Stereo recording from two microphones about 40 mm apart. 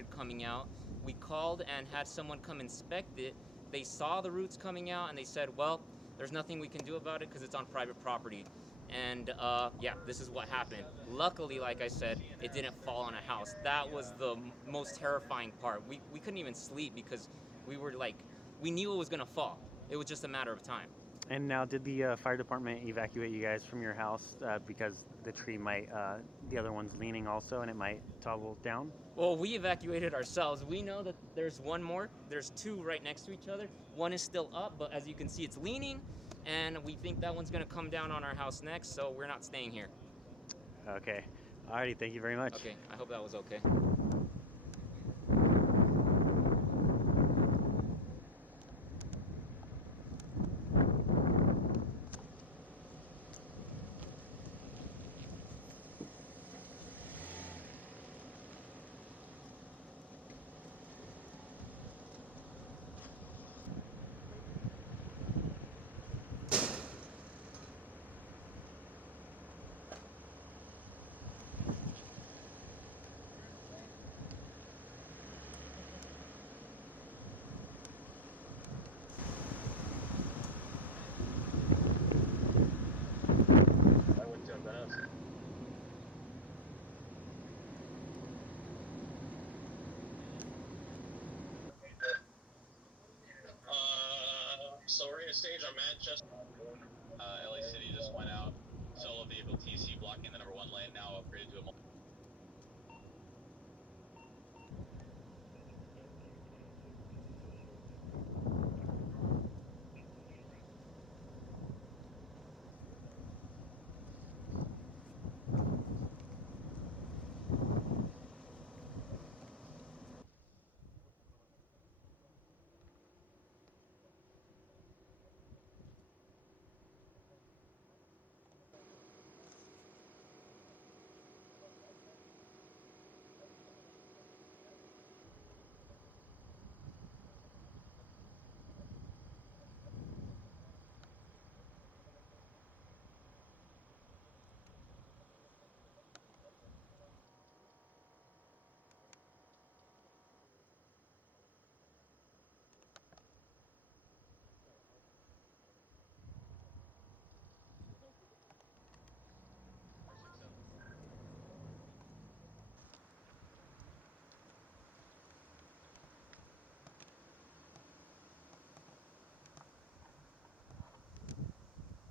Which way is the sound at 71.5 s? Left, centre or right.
Right.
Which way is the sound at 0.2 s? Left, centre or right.
Centre.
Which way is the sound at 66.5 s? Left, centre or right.
Right.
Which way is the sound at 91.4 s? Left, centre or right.
Right.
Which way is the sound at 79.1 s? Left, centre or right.
Right.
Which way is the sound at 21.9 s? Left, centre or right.
Right.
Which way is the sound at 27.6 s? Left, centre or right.
Centre.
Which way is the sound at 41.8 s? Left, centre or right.
Centre.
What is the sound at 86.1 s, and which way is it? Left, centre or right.
Vehicle, right.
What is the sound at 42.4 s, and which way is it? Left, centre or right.
Speech, left.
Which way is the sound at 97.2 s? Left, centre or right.
Right.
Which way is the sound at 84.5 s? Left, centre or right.
Centre.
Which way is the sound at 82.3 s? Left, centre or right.
Right.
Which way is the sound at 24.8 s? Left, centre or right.
Left.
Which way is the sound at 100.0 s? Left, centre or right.
Right.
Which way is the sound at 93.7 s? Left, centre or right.
Right.